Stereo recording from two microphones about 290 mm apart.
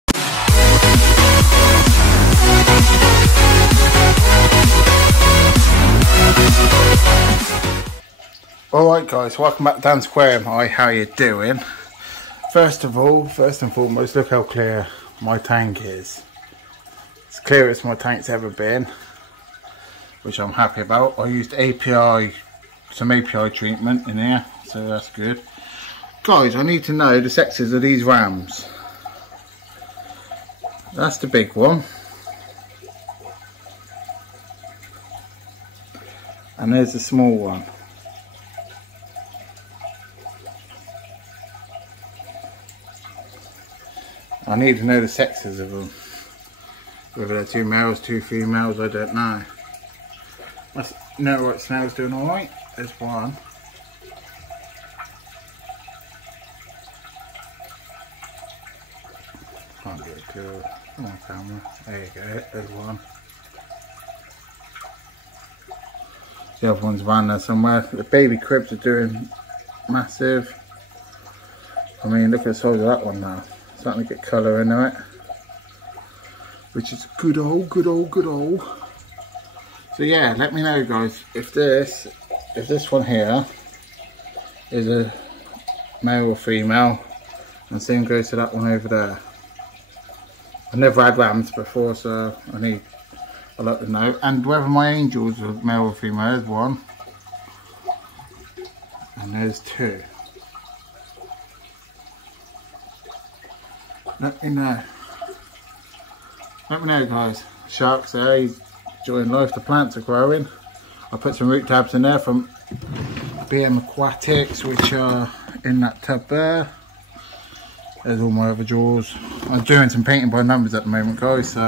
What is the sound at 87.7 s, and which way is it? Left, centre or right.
Speech, left.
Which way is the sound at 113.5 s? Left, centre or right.
Right.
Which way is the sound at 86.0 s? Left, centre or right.
Right.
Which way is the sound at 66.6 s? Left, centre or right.
Right.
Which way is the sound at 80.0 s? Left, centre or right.
Centre.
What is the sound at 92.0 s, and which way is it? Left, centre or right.
Speech, centre.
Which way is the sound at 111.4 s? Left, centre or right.
Right.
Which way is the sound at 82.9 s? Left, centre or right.
Centre.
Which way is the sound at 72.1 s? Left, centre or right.
Centre.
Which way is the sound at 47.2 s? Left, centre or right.
Centre.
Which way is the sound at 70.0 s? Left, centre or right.
Centre.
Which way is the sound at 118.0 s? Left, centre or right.
Centre.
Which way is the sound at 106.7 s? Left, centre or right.
Centre.